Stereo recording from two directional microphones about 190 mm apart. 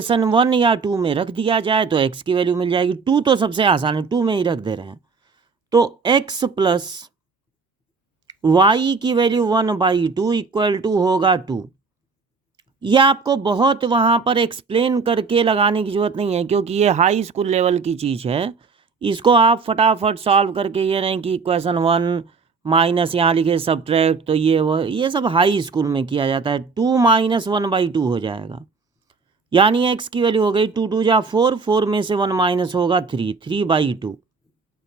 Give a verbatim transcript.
Equation one या to में रख दिया जाए तो एक्स की वैल्यू मिल जाएगी। टू तो सबसे आसान है, टू में ही रख दे रहे हैं। तो एक्स प्लस वाई की value one by two equal to होगा टू। यह आपको बहुत वहाँ पर एक्सप्लेन करके लगाने की जरूरत नहीं है, क्योंकि ये हाई स्कूल लेवल की चीज़ है। इसको आप फटाफट सॉल्व करके ये नहीं कि इक्वेशन वन माइनस यहाँ लिखे सब्ट्रैक्ट, तो ये वो ये सब हाई स्कूल में किया जाता है। To minus one by two हो जाएगा, यानी एक्स की वैल्यू हो गई टू टू जा फोर, फोर में से वन माइनस होगा थ्री, थ्री बाई टू।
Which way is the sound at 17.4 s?
35° right (ahead or behind).